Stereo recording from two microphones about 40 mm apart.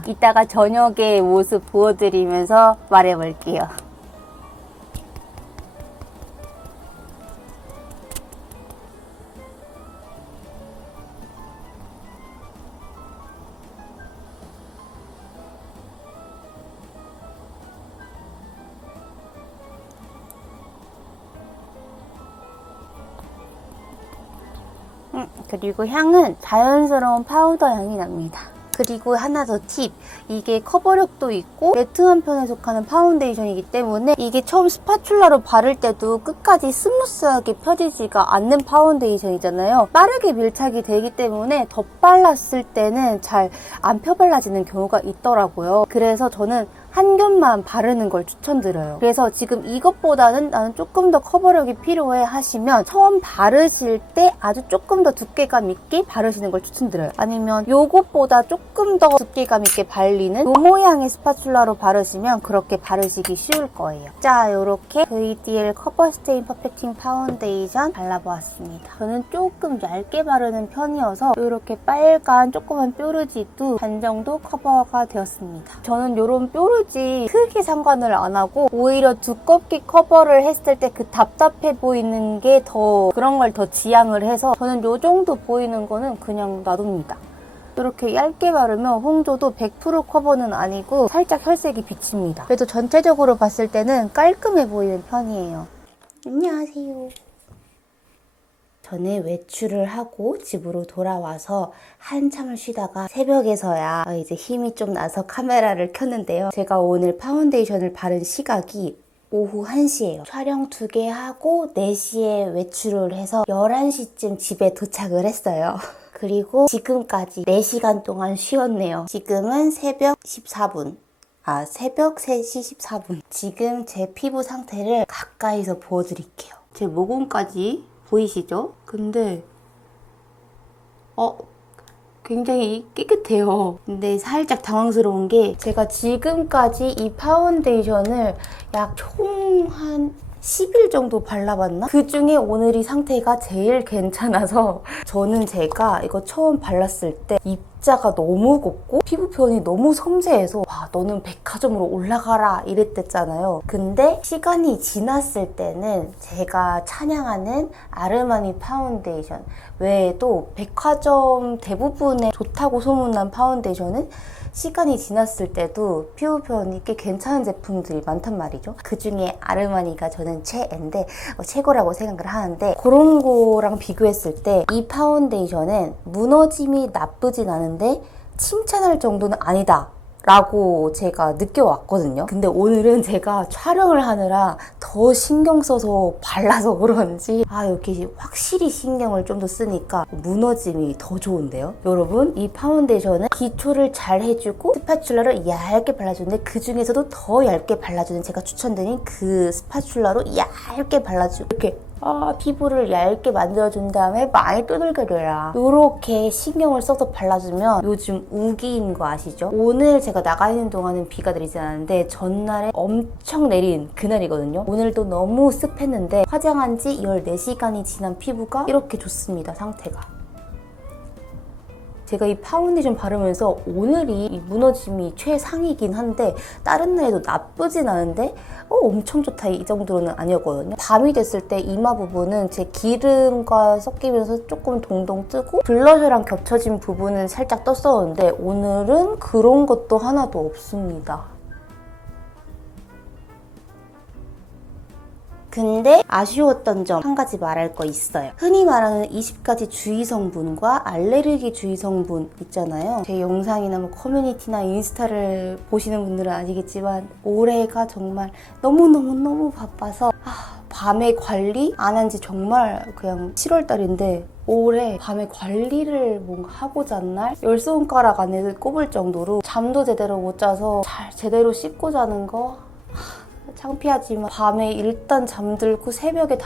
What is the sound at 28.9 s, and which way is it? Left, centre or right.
A woman's voice, centre.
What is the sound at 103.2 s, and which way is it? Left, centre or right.
Speech, right.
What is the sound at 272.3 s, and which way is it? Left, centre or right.
A woman's voice, centre.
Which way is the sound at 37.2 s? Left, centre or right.
Right.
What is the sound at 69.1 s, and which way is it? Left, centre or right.
A woman's voice, right.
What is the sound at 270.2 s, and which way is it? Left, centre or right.
Speech, centre.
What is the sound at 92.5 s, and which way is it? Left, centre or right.
Speech, centre.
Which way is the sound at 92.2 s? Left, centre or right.
Right.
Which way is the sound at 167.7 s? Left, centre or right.
Centre.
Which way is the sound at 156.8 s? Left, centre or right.
Centre.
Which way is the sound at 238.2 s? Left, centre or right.
Centre.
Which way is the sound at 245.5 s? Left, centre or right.
Centre.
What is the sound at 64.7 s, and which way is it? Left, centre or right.
Speech, right.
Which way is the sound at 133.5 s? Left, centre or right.
Right.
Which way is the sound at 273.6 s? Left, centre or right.
Centre.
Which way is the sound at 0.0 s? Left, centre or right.
Right.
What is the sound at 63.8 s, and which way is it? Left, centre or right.
Speech, right.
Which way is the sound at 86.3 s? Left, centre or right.
Right.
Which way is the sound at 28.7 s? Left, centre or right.
Centre.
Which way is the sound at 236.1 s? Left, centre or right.
Right.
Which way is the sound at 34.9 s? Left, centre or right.
Right.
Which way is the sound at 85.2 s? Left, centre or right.
Right.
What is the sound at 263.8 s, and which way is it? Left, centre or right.
A woman's voice, right.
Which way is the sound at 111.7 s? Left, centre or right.
Centre.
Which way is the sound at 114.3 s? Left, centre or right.
Centre.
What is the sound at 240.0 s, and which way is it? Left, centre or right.
A woman's voice, centre.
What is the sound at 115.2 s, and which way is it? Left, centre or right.
A woman's voice, centre.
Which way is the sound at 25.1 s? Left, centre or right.
Right.